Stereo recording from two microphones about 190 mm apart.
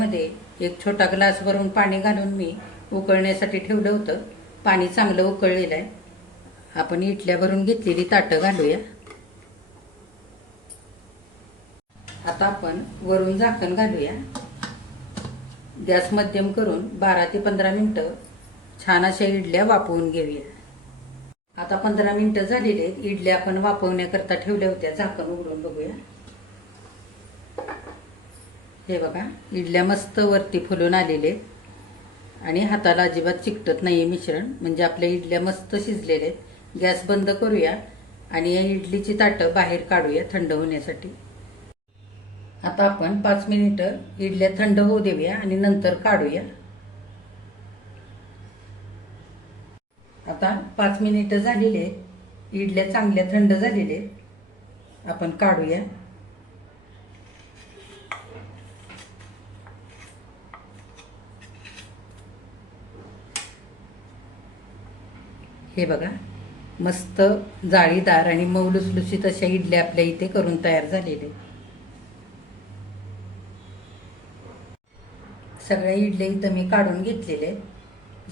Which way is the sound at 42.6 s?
55° left (ahead or behind).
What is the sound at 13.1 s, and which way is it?
Speech, 60° left (ahead or behind).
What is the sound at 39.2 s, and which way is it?
A woman's voice, 55° left (ahead or behind).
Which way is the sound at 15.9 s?
55° left (ahead or behind).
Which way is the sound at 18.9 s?
55° left (ahead or behind).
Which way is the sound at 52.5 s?
55° left (ahead or behind).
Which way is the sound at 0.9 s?
55° left (ahead or behind).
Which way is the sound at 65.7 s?
50° left (ahead or behind).